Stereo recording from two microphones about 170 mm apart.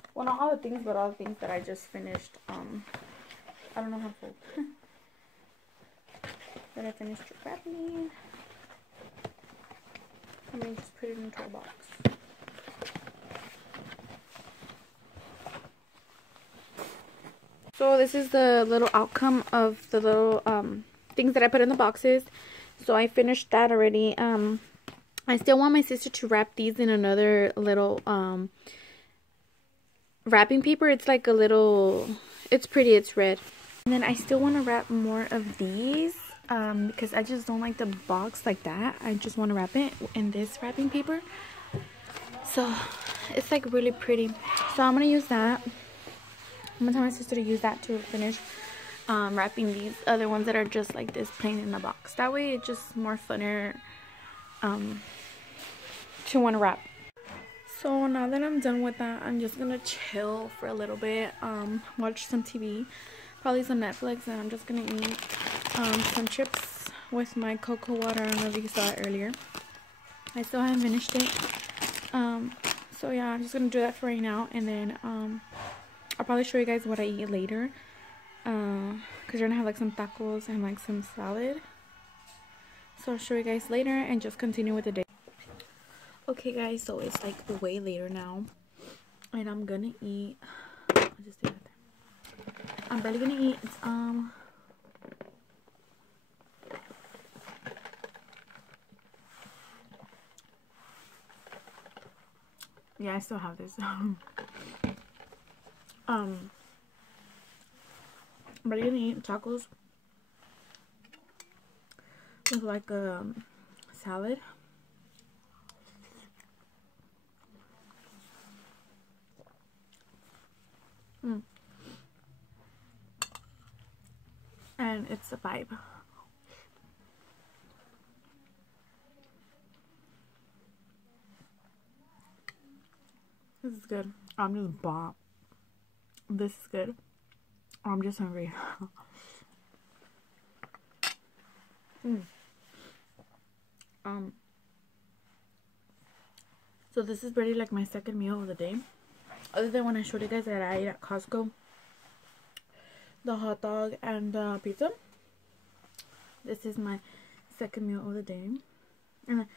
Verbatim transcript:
Well, not all the things, but all the things that I just finished. Um, I don't know how to fold. That I finished wrapping. I mean, just put it into a box. So this is the little outcome of the little um, things that I put in the boxes. So I finished that already. Um, I still want my sister to wrap these in another little um, wrapping paper. It's like a little, it's pretty, it's red. And then I still want to wrap more of these um, because I just don't like the box like that. I just want to wrap it in this wrapping paper. So it's like really pretty. So I'm going to use that. I'm going to tell my sister to use that to finish um, wrapping these other ones that are just like this, plain in the box. That way it's just more funner um, to want to wrap. So now that I'm done with that, I'm just going to chill for a little bit, um, watch some T V, probably some Netflix, and I'm just going to eat um, some chips with my cocoa water. I don't know if you saw it earlier. I still haven't finished it. Um, so yeah, I'm just going to do that for right now, and then um, I'll probably show you guys what I eat later, because uh, we're going to have like some tacos and like some salad. So I'll show you guys later and just continue with the day. Okay guys, so it's like way later now, and I'm going to eat, I'll just stay right there. I'm barely going to eat, it's, um, yeah, I still have this. Um, I'm ready to eat tacos with like a um, salad. Mm. And it's a vibe. This is good. I'm just bomb. This is good. I'm just hungry. mm. Um. So this is really like my second meal of the day. Other than when I showed you guys that I ate at Costco, the hot dog and the pizza. This is my second meal of the day. And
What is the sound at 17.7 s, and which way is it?
Speech, 20° left (ahead or behind).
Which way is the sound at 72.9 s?
5° left (ahead or behind).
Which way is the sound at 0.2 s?
10° right (ahead or behind).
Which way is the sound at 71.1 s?
35° left (ahead or behind).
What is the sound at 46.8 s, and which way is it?
A woman's voice, 15° left (ahead or behind).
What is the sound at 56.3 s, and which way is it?
A woman's voice, 5° left (ahead or behind).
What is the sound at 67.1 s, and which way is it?
A woman's voice, centre (ahead or behind).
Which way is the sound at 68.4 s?
45° left (ahead or behind).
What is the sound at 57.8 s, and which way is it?
A woman's voice, centre (ahead or behind).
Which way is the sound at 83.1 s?
Centre (ahead or behind).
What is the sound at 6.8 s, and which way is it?
Speech, centre (ahead or behind).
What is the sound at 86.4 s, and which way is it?
Speech, 10° left (ahead or behind).